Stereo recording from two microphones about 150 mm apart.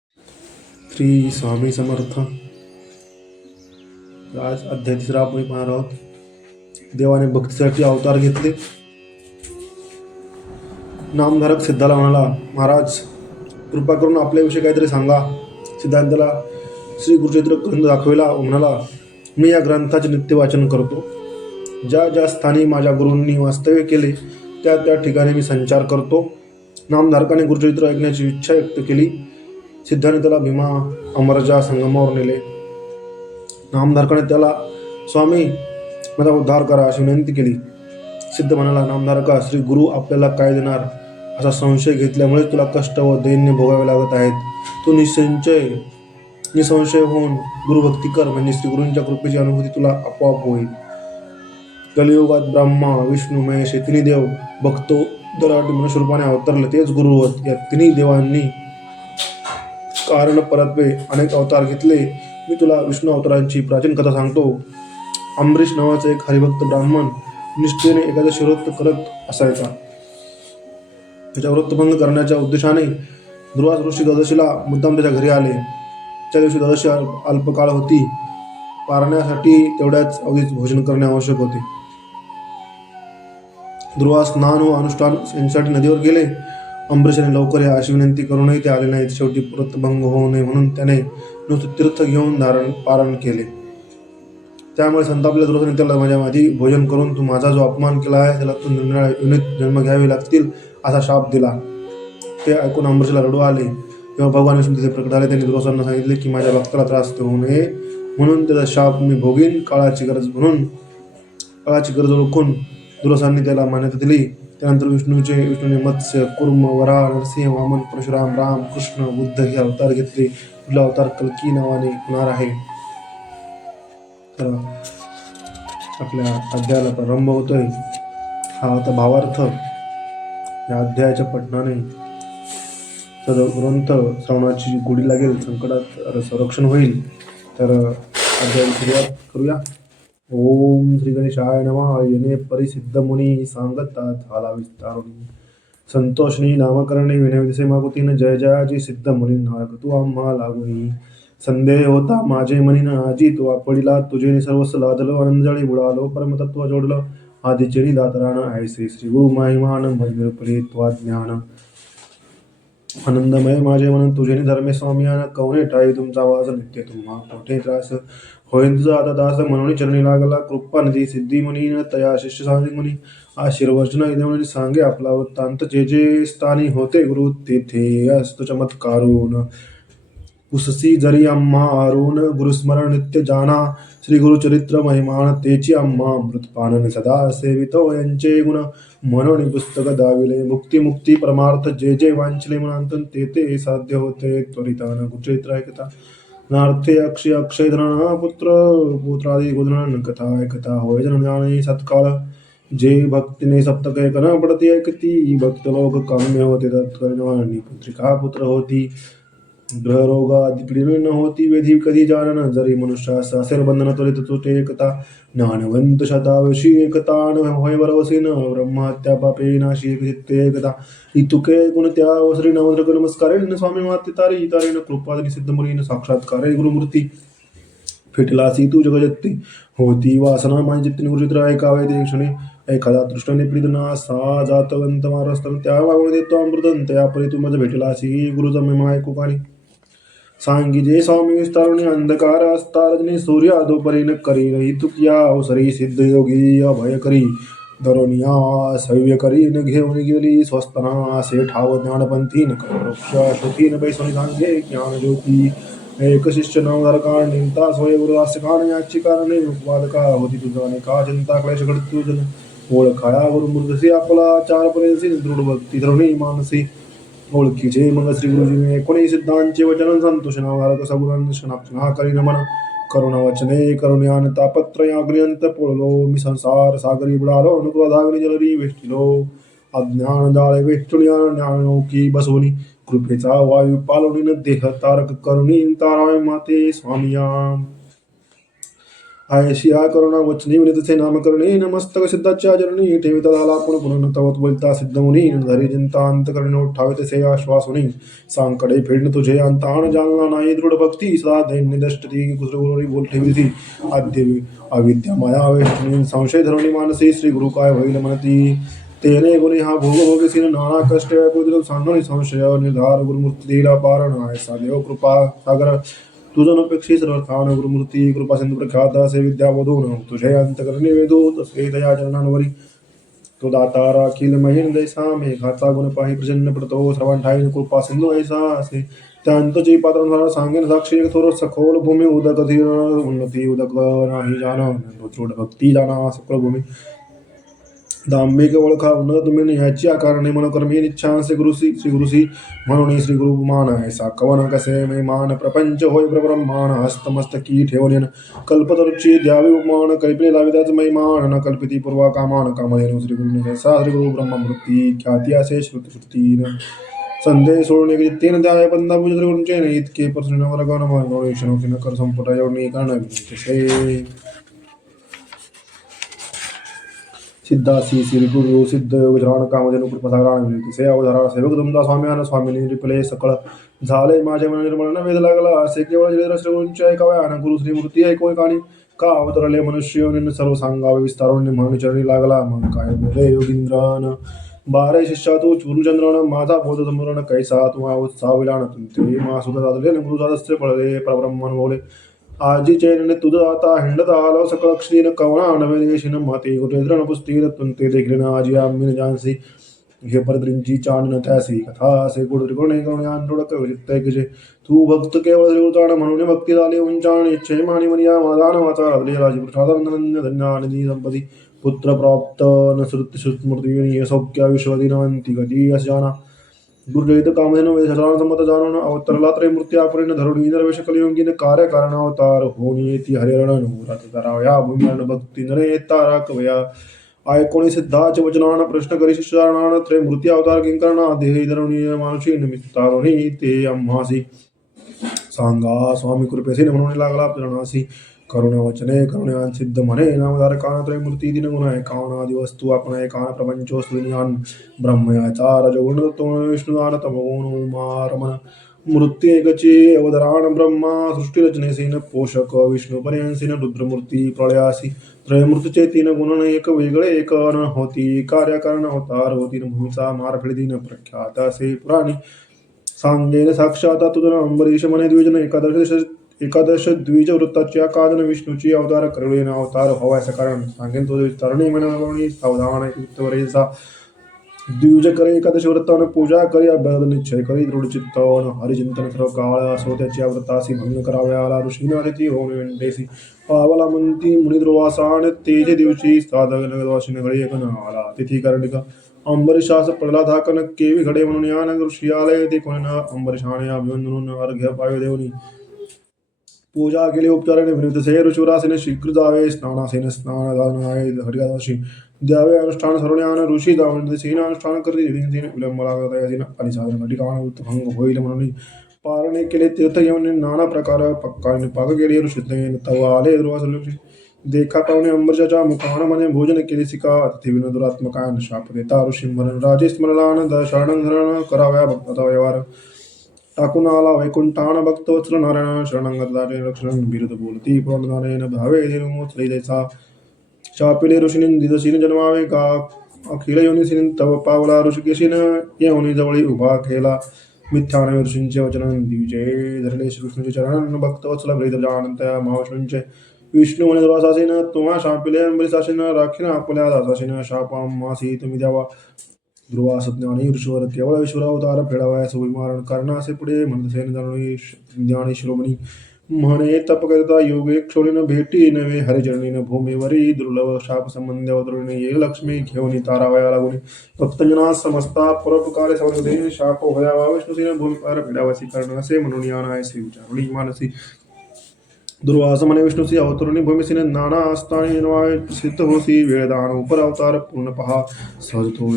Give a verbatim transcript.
श्री स्वामी समर्थ. आज अध्याय तिसरा आपण पाहणार आहोत. देवाने भक्तीसाठी अवतार घेतले. नामधारक सिद्धाला म्हणाला, महाराज कृपा करून आपल्याविषयी काहीतरी सांगा. सिद्धांत त्याला श्री गुरुचरित्र ग्रंथ दाखविला व म्हणाला, मी या ग्रंथाचे नित्य वाचन करतो. ज्या ज्या स्थानी माझ्या गुरूंनी वास्तव्य केले त्या त्या ठिकाणी मी संचार करतो. नामधारकाने गुरुचरित्र ऐकण्याची इच्छा व्यक्त केली. सिद्धाने त्याला भीमा अमरजा संगमावर नेले. नामधारकाने त्याला, स्वामी माझा उद्धार करा अशी विनंती केली. सिद्ध म्हणाला, नामधारका, श्री गुरु आपल्याला काय देणार असा संशय घेतल्यामुळे तुला कष्ट व दैन्य भोगावे लागत आहेत. तू निसंशय निसंशय होऊन गुरुभक्ती कर, म्हणजे श्री गुरूंच्या कृपेची अनुभूती तुला आपोआप होईल. कलियुगात ब्रह्मा विष्णू महेश हे तिन्ही देव भक्तो दराटी मनुष्यरूपाने अवतरले. तेच गुरु होत. या तिन्ही देवांनी कारण परत्वे अनेक अवतार घेतले. मी तुला विष्णू अवतारांची प्राचीन कथा सांगतो. अमरीश नावाचा एक हरिभक्त ब्राह्मण निष्ठेने एखादं व्रत करत असायचा. त्याच्या व्रतभंग करण्याच्या उद्देशाने दुर्वास ऋषी द्वादशीला मुद्दाम त्याच्या घरी आले. त्या दिवशी द्वादशी अल्पकाळ होती. पारण्यासाठी तेवढ्याच अवधीच भोजन करणे आवश्यक होते. दुर्वास स्नान व अनुष्ठान यांच्यासाठी नदीवर गेले. अमरीशाने लवकर या अशी विनंती करूनही ते आले नाहीत. शेवटी व्रतभंग होऊ नये म्हणून त्याने नुसते तीर्थ घेऊन धारण पारण केले. त्यामुळे संतापल्या दुर्वासाने त्याला, माझ्या आधी भोजन करून तू माझा जो अपमान केला आहे त्याला तू निर्णय युनित जन्म घ्यावे लागतील असा शाप दिला. ते ऐकून अमरीशाला रडू आले. तेव्हा भगवान विष्णू तिथे प्रकट झाले. त्यांनी दुर्वासांना सांगितले की माझ्या भक्ताला त्रास होऊ नये म्हणून त्याचा शाप मी भोगीन. काळाची गरज म्हणून काळाची गरज ओळखून दुर्वासांनी त्याला मान्यता दिली. त्यानंतर विष्णूचे विष्णूने मत्स्य, कुर्म, वराह, नरसिंह, वामन, परशुराम, राम, कृष्ण, बुद्ध हे अवतार घेतले. पुढला अवतार कल्की नावाने होणार आहे. तर आपल्या अध्यायाला प्रारंभ होतोय. हा होता भावार्थ. या अध्यायाच्या पठणाने तर ग्रंथ श्रवणाची गोडी लागेल, संकटात संरक्षण होईल. तर अध्यायाची सुरुवात करूया. ओम श्री गणेशाय नमः. येणे परिसिद्ध मुनी सांगतात झाला विस्तारुनी. संतोषनी नामकरणे विनविसे मागुतीन. जय जयाजी सिद्ध मुनींना तू आम्हा लागुनी. संदेह होता माझे मनीन आजी तू आपडिला. तुझे सर्वस्व लादलो आनंदजळी बुडालो. परमतत्व जोडलं आदिचेरी दातरान. ऐसे श्री गुरु महिमान मजपले त्वा ज्ञान. आनंदमय माझे मन तुझे धर्मे स्वामियान कवने ठाई तुमचा वास नित्य तुम्हा कोठे त्रास होईन तुझा आता दास म्हणून चरणी लागला कृपा निधी सिद्धी मुनी तया शिष्य साधी मुनी आशीर्वचन इदमुनी सांगे आपला वृत्तांत जे जे स्थानी होते गुरु तेथे असतो चमत्कारून पुससी जरी अम्मा अरुण गुरुस्मरण नित्य जाणा श्री गुरुचरित्र महिमान तेची अम्मा अमृतपानन सदा सेवितो यांचे गुण म्हणून पुस्तक दाविले मुक्ती मुक्ती परमार्थ जे जे वांचले मनांतन ते ते साध्य होते त्वरितान गुरुचरित्र ऐकता नार्थे अक्षय अक्षय धरण पुत्र पुत्रादी गुणन कथा ऐकता होय जन ज्ञानी सत्काळ जे भक्तीने सप्तक ऐकना पडती ऐकती भक्त लोक काम्य होते तत्कर्णवाणी पुत्रिका पुत्र होती ग्रह रोगादि पीडन न होती वेधी कधी जानन जरी मनुष्य असेल बंधन त्वरित तुटे एकता ज्ञानवंत शतावशी एकता होय वरवसीन ब्रह्महत्या पापे नाशी एकचित्ते एकता इतुके गुण त्या श्री नवद्र नमस्कारेन स्वामी माते तारी तारेन कृपादनी सिद्ध मुनीन साक्षात्कारे गुरुमूर्ती फिटलासी तू जगजत्ती होती वासना माझी चित्ती गुरुचित्र ऐकावे ते क्षणी एखादा दृष्ट निपीडित ना सा जातवंत मारस्तन त्या वागून देतो अमृतन त्या परी तू माझं भेटलासी गुरुचा महिमा ऐकू कानी सांगी जे स्वामी विस्तारुणी अंधकार असता रजनी सूर्य अधोपरीन करी रही तुकिया अवसरी सिद्ध योगी अभय करी दरोनिया सव्य करी न घेऊन गेली स्वस्तना से ठाव ज्ञानपंथी न वृक्ष श्रुती न बैसोनी सांगे ज्ञान ज्योती एक शिष्य नवधारका निमता स्वय गुरु असे कारण याची कारणे उपवादका होती तुझा का चिंता क्लेश घडत तुझन ओळखाया गुरुमूर्तसी आपला चार पर्यंत दृढ भक्ती धरुणी मानसी ओळखीचे मग श्री गुरुजीने कोणी सिद्धांचे वचन संतोष नावारक सगुण क्षणा करी नमन करुणा वचने करुण्यान तापत्रय अग्नियंत पोळलो मी संसार सागरी बुडालो अनुक्रोधाग्नी जलरी वेष्टिलो अज्ञान जाळे वेष्टुल्यान ज्ञानोकी बसवनी कृपेचा वायू पालवणी देह तारक करुणी ताराय माते स्वामिया आयशिया करुणा वचनी विनितसे नामकरणे नमस्तक सिद्धाच्या चरणी ठेविता झाला आपण पुनः तवत बोलता सिद्ध मुनी धरी चिंता अंत करणे उठावे तसे आश्वासुनी सांकडे फेडणे तुझे अंताण जाणला नाही दृढ भक्ती सदा दैन्य दष्टती गुरुगुरुरी बोल ठेविती आद्य अविद्या माया वेष्टनी संशय धरुणी मानसी श्री गुरु काय होईल म्हणती तेने गुण यहाँ भोग भोग सिर नाना कष्ट है कुछ सांडो संशय निर्धार गुरुमूर्ति धीरा पारण है सादेव कृपा सागर तुझन अपेक्षी सर्वर्थान गुरुमूर्ति कृपा सिंधु प्रख्याता से विद्या वधून तुझे अंत करने वेदो तस्वे दया चरणानवरी तो दातारा अखिल महेंद्र ऐसा में खाता गुण पाहि प्रजन्न प्रतो श्रवण ठाई कृपा सिंधु ऐसा से त्यांत जी पात्र सांगन साक्षी थोर सखोल भूमि उदक धीर उन्नति उदक नाही जाना थोड भक्ती जाना सकल भूमि दांभिक ओळखा उन्नत तुम्ही ह्याची आकारणे मनोकर्मी इच्छा से गुरुसी श्री गुरुसी म्हणून श्री गुरु मान ऐसा कवन कसे मे मान प्रपंच होय ब्रह्माण हस्तमस्तकी ठेवलेन कल्पतरुची द्यावी उपमान कल्पने लाविदाच महिमान न कल्पिती पूर्वा कामान कामधेनु श्री गुरु ऐसा श्री गुरु ब्रह्ममूर्ती ख्याती असे श्रुती श्रुतीन संदेह सोडणे तीन द्यावे पंधा पूज श्री गुरुचे इतके प्रसन्न वर्गण भविष्य कर संपुटा एवढी कारण तसे सिद्धासी श्री गुरु सिद्ध योगधारण कामधेनु कृपासागरान विनंती से अवधारण सेवक तुमचा स्वाम्यान स्वामिनी रिपले सकळ झाले माझे मन निर्मळ वेद लागला असे केवळ जलेर श्री गुरूंचे ऐकाव्या गुरु श्री मूर्ती ऐकोय काणी का अवतरले मनुष्य सर्व सांगावे विस्तारून म्हणून चरणी लागला मग काय बोले योगींद्रान बारे शिष्या तू चूर्णचंद्रन माझा बोध समरण कैसा तू उत्साह विलान तुमते मा सुद्धा साधले गुरु साधस्य पळले परब्रह्मन बोले आजी चैन तुझ आता हिंडत आलो सकळ क्षीण कवना नवेदेशिन माते गुरुद्रण पुस्तीर तुंते देखील आजी आम्ही जानसी हे परद्रींची चांदन त्यासी कथा असे गुरु त्रिकोणे करुणे आंदोड कविते कसे तू भक्त केवळ श्रीउताण म्हणून भक्ती झाली उंचाण इच्छे मानी मनिया मादान वाचा राजली राजी प्रसादनंद धन्यानदी संपदी पुत्र प्राप्त न श्रुती स्मृती सौख्य विश्वदिनवंती गती अस जाना गुरुजयित कामधेनु वेदशास्त्रान संमत जाणून अवतरला त्रय मूर्ती आपरीन धरुण इंद्रवेश कलियुगीन कार्य कारण अवतार होनी येती हरिरण रात तरावया भूमियान भक्ती नरे तारा कवया ऐकोणी सिद्धाच वचनान प्रश्न करी शिष्याणान त्रय मूर्ती अवतार किंकरणा देह धरुणीय मानुषी निमित्तारुणी ते अम्हासी सांगा स्वामी कृपेसी म्हणून लागला जनासी करुण वचने करुण्यान सिद्ध म्हणे नामधारकान त्रयमूर्ती दिन गुण एकावनादि वस्तू आपण एकान प्रपंचोस्विनियान ब्रह्मयाचा रजगुण तो विष्णुदान तमगुण उमारमण मूर्ती एकची अवधरान ब्रह्मा सृष्टी रचनेसीन पोषक विष्णू पर्यंसीन रुद्रमूर्ती प्रळयासी त्रयमूर्तीचे तीन गुण एक वेगळे एक न होती कार्यकारण अवतार होती भूमीचा मारफिडीन प्रख्यात असे पुराणी सांगेन साक्षात तुझं अंबरीश मने द्विजन एकादश एकादश द्विज वृत्ताच्या कादन विष्णूची अवतार करुळेन अवतार व्हावयाचं कारण सांगेन तो विस्तारणे मनवणी सावधान उत्तरेचा द्विज करे एकादश व्रतान पूजा करी अभ्यास निश्चय करी दृढ चित्तवन हरिचिंतन सर्व काळ असो त्याची व्रतासी भंग कराव्याला ऋषीने अतिथी होऊन वेंटेसी पावला मंती मुनिद्रुवासान तेजे दिवशी साधक नगरवासिनी घडी एक आला तिथी कर्णिक अंबरीशास पडला धाकन केवी घडे म्हणून या नगर ऋषी आले ते कोण अंबरीशाने अभिवंदन अर्घ्य पाय देवनी पूजा केली उपचाराने विरुद्ध से ऋषिवरासेने शीघ्र जावे स्नानासेने स्नान घालणारे हरिदासी द्यावे अनुष्ठान सर्वज्ञान ऋषी जावण सेना अनुष्ठान करते विलंब लागत आणि साधन ठिकाण भंग होईल म्हणून पारणे केले तीर्थ घेऊन नाना प्रकार पक्काने पाक केले ऋषीने तवा आले ऋषी देखा पावणे अंबरच्या मुखाने भोजन केले सिका अतिथी विनोदुरात्मकान शाप देता ऋषी स्मरण राजे स्मरणान शरण धरण कराव्या भक्ताचा व्यवहार टाकून आला वैकुंठान भक्त वत्सल नारायण शरणांगतदारे रक्षण बिरुद बोलती पुराणारेन भावे श्री जैसा शापिले ऋषीने दिदशीने जन्मावे का अखिल योनिसीन तव पावला ऋषिकेशीन येऊनी जवळी उभा केला मिथ्याने ऋषींचे वचन दिविजय धरले श्रीकृष्णाचे चरण भक्त वत्सल ब्रीद जानंतया महाविष्णूंचे विष्णू म्हणे दुरासासीन तुम्हा शापिले अंबरीसासीन राखीन आपल्या दासासीन शापामासी तुम्ही द्यावा ध्रुवासज्ञानी ऋषीवर केवळ ईश्वरावतार फेडावयास विमारण कारण असे पुढे म्हणतसे ज्ञानी श्रोमणी म्हणे तप करता योगे क्षोणीन भेटी नवे हरिचरणीन भूमीवरी दुर्लभ शाप संबंध अवतरणे ये लक्ष्मी घेऊन तारावया लागून भक्तजना समस्ता परोपकारे सौरदे शाप होयावा विष्णुसीन भूमीवर फेडावासी कारण असे म्हणून यानायसे विचारुणी मानसी दुर्वास म्हणे विष्णुसी अवतरुणी भूमिसीने नाना आस्थानी सिद्ध होसी वेळदान उपर अवतार पूर्ण पहा सहज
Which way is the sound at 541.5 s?
25° left (ahead or behind).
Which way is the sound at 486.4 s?
15° left (ahead or behind).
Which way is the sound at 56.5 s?
20° left (ahead or behind).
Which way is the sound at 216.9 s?
10° left (ahead or behind).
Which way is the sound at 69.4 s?
45° left (ahead or behind).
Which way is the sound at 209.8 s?
10° left (ahead or behind).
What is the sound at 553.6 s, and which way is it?
Speech, 25° left (ahead or behind).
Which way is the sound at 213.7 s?
10° left (ahead or behind).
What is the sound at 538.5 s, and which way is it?
Speech, 15° left (ahead or behind).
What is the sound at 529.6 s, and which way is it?
Speech, 15° left (ahead or behind).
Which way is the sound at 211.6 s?
10° left (ahead or behind).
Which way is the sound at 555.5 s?
25° left (ahead or behind).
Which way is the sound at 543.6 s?
10° left (ahead or behind).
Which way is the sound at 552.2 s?
20° left (ahead or behind).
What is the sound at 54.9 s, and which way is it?
Speech, 45° left (ahead or behind).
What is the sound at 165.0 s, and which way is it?
Speech, 15° left (ahead or behind).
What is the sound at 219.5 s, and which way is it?
Speech, 10° left (ahead or behind).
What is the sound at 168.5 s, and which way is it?
Speech, 15° left (ahead or behind).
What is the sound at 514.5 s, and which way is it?
Speech, 15° left (ahead or behind).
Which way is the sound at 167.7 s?
25° left (ahead or behind).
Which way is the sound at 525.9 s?
30° left (ahead or behind).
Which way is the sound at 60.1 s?
25° left (ahead or behind).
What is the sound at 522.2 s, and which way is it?
Speech, 35° left (ahead or behind).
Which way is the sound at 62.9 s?
20° left (ahead or behind).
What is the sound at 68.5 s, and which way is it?
Speech, centre (ahead or behind).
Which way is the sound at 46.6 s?
15° left (ahead or behind).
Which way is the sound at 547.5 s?
30° left (ahead or behind).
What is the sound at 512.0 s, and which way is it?
Speech, 15° left (ahead or behind).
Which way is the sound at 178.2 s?
15° left (ahead or behind).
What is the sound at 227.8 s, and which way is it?
Speech, 10° left (ahead or behind).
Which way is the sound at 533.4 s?
15° left (ahead or behind).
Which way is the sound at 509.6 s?
15° left (ahead or behind).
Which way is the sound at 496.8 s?
15° left (ahead or behind).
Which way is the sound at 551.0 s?
30° left (ahead or behind).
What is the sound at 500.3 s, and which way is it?
A man's voice, 25° left (ahead or behind).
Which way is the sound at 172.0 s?
15° left (ahead or behind).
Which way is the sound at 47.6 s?
Centre (ahead or behind).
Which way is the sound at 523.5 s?
20° left (ahead or behind).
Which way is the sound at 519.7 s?
15° left (ahead or behind).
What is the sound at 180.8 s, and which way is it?
Speech, 15° left (ahead or behind).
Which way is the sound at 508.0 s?
20° left (ahead or behind).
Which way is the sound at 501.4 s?
10° left (ahead or behind).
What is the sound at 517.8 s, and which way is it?
Speech, 40° left (ahead or behind).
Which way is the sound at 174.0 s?
20° left (ahead or behind).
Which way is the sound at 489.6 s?
15° left (ahead or behind).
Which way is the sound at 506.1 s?
25° left (ahead or behind).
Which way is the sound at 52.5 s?
25° left (ahead or behind).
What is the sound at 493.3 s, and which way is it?
A man's voice, 20° left (ahead or behind).